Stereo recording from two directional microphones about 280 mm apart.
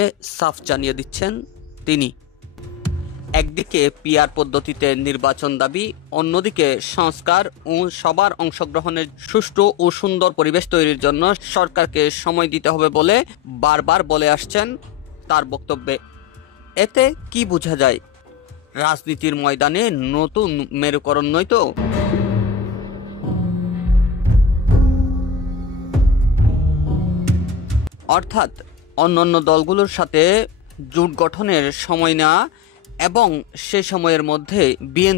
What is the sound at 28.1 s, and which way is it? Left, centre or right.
A man's voice, left.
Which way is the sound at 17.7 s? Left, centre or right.
Left.